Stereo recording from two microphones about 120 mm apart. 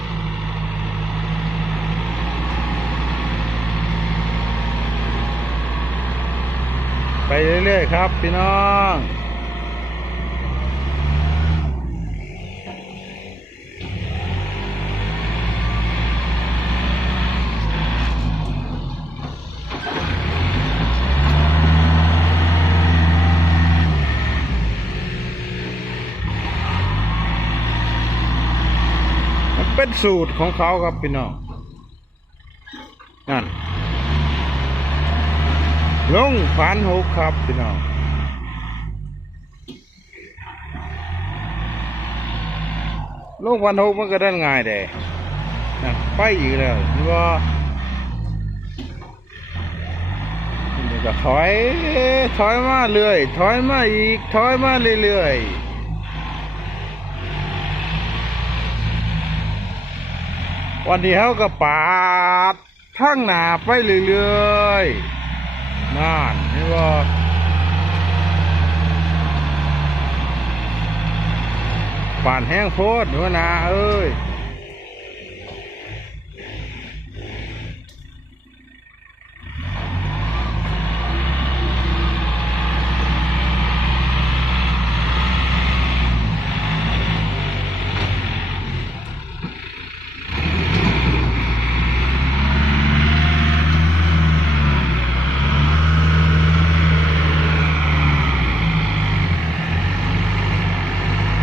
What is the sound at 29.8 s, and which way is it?
Speech, 20° right (ahead or behind).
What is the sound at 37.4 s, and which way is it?
Vehicle, 25° left (ahead or behind).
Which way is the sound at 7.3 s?
15° right (ahead or behind).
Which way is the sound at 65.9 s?
5° right (ahead or behind).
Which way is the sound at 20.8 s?
10° left (ahead or behind).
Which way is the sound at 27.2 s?
25° left (ahead or behind).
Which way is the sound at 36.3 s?
20° left (ahead or behind).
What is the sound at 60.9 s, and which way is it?
Speech, 15° right (ahead or behind).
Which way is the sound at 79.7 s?
15° left (ahead or behind).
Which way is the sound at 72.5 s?
15° right (ahead or behind).